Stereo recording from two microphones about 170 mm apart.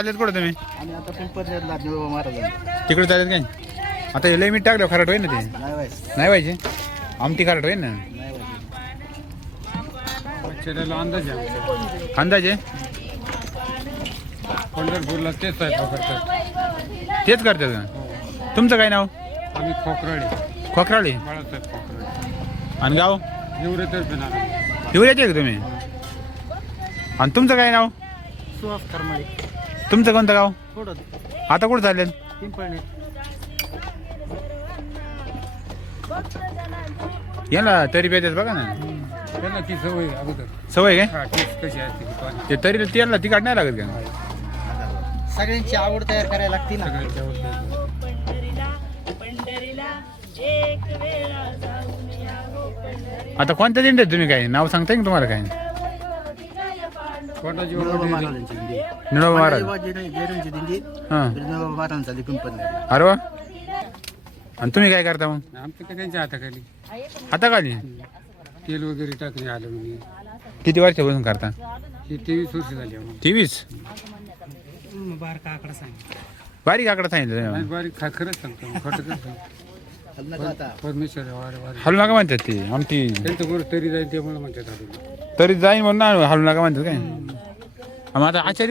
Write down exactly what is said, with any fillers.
चालेल कुठं तुम्ही आणि आता पिंपरला महाराज तिकडे चालेल काय आता हे लय मीठ टाकलं खारट होईल ना ते नाही पाहिजे आमटी खारट होईल ना अंदाज आहे अंदाज आहे पंढरपूरला तेच करतात तेच करतात का तुमचं काय नाव आम्ही खोकराळे खोकराळे बाळासाहेब खोकराळे आणि गाव हिवरेतर्फे हिवऱ्याचे का तुम्ही आणि तुमचं काय नाव सुहास करमाळे तुमचं कोणतं गाव आता कुठं चालेल पिंपळणे याला तरी प्यायचं बघा ना त्यांना ती सवय अगोदर सवय काय कशी असते ते तरी त्याला ती काढ नाही लागत का सगळ्यांची आवड तयार करायला लागते ना सगळ्यांची आवड आता कोणत्या दिंडीत तुम्ही काय नाव सांगताय का तुम्हाला काय निळोबा महाराज अरे वा आणि तुम्ही काय करता मग आमचं काय त्यांच्या हाताखाली हाताखाली तेल वगैरे टाकणे आलं म्हणजे किती वर्षापासून करता तेवीस वर्ष झाली तेवीस बारीक आकडा सांग बारीक आकडा सांगितलं बारीक खरंच सांगतो खोटं परमेश्वर हलू नका म्हणतात ते आमची त्यांचं बरोबर तरी जाईल ते मला म्हणतात तरी जाईल म्हणून हलू नका म्हणतात काय आता आचार्य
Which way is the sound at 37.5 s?
15° left (ahead or behind).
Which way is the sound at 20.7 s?
15° left (ahead or behind).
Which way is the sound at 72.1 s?
Centre (ahead or behind).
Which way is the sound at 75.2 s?
50° left (ahead or behind).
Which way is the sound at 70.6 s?
10° left (ahead or behind).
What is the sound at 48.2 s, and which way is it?
Music, 25° left (ahead or behind).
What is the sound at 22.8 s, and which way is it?
Speech, 30° left (ahead or behind).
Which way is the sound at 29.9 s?
15° left (ahead or behind).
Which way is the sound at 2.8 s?
30° left (ahead or behind).